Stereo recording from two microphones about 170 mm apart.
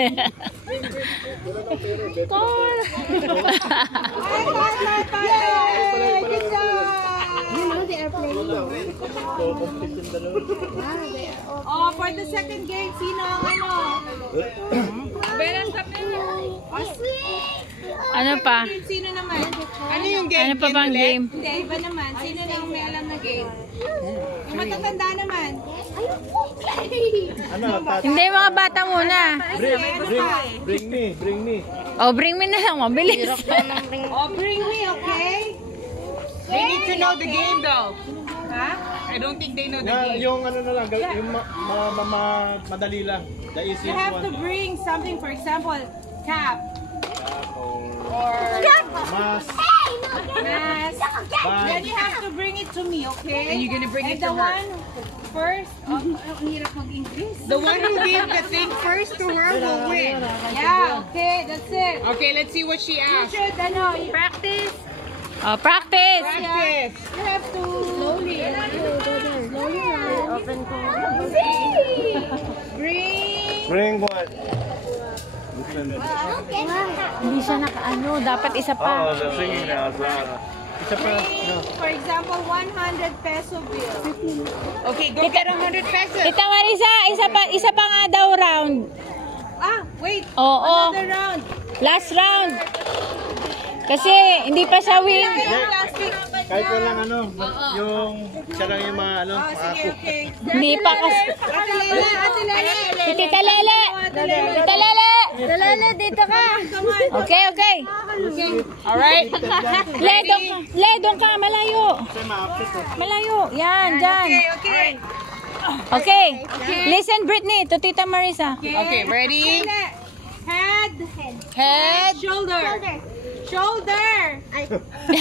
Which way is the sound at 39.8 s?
65° left (ahead or behind).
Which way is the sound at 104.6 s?
30° right (ahead or behind).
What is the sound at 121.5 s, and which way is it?
Speech, 60° right (ahead or behind).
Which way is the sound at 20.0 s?
75° right (ahead or behind).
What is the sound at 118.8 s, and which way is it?
Speech, 75° right (ahead or behind).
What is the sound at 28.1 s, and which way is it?
A woman's voice, 20° right (ahead or behind).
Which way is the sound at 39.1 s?
75° right (ahead or behind).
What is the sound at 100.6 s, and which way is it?
A woman's voice, 30° right (ahead or behind).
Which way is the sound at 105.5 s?
60° left (ahead or behind).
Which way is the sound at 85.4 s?
70° right (ahead or behind).